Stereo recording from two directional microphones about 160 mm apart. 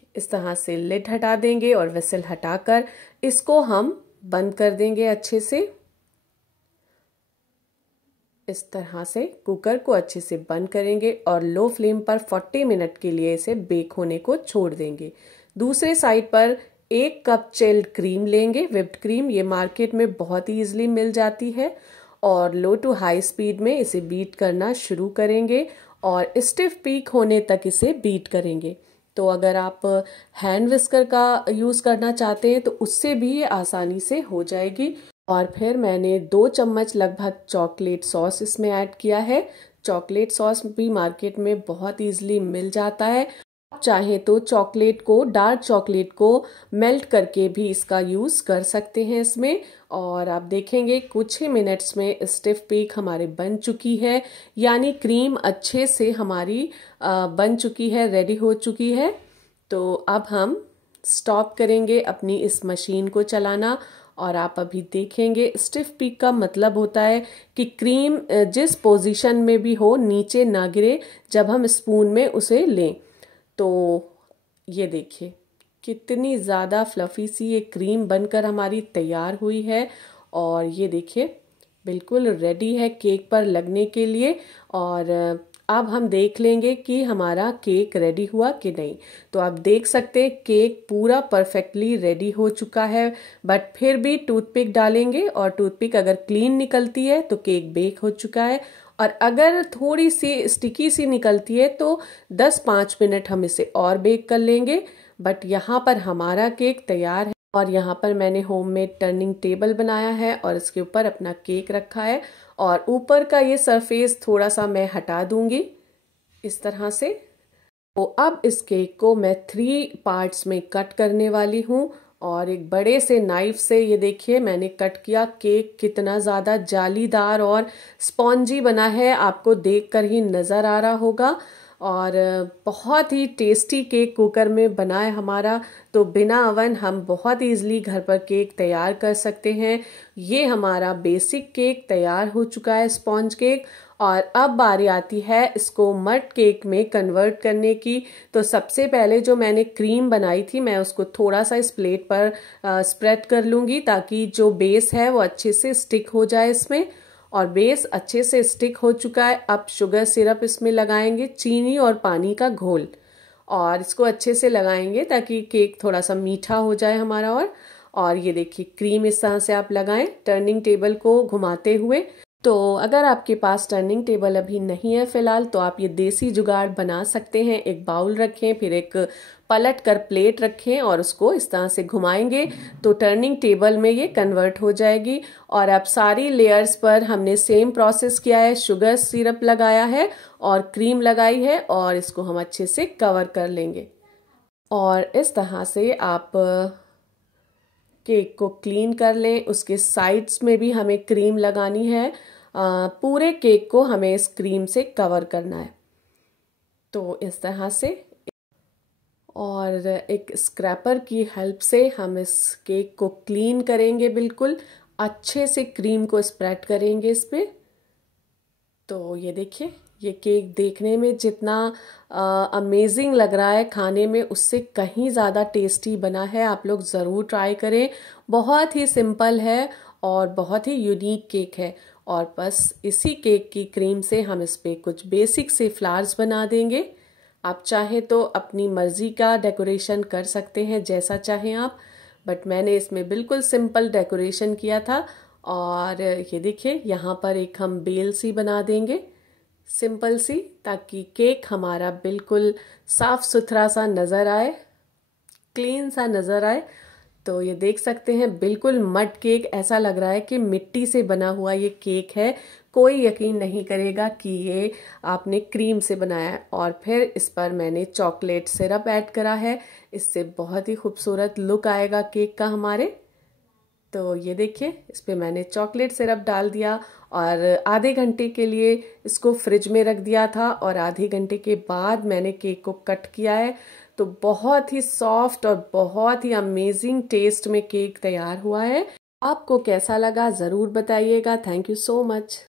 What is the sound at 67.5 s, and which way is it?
Speech, 25° left (ahead or behind).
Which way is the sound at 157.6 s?
20° left (ahead or behind).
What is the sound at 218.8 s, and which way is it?
Speech, 25° left (ahead or behind).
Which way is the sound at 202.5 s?
25° left (ahead or behind).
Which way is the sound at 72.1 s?
25° left (ahead or behind).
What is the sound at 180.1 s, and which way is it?
A woman's voice, 25° left (ahead or behind).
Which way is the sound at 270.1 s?
20° left (ahead or behind).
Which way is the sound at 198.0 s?
25° left (ahead or behind).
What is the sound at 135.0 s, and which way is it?
A woman's voice, 20° left (ahead or behind).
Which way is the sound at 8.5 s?
20° left (ahead or behind).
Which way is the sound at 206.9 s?
25° left (ahead or behind).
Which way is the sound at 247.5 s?
30° left (ahead or behind).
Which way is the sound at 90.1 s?
20° left (ahead or behind).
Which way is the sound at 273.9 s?
20° left (ahead or behind).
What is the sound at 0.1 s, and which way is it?
A woman's voice, 15° left (ahead or behind).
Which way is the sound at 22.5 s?
20° left (ahead or behind).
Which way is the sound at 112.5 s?
20° left (ahead or behind).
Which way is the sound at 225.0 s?
25° left (ahead or behind).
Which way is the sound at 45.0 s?
25° left (ahead or behind).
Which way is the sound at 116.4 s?
20° left (ahead or behind).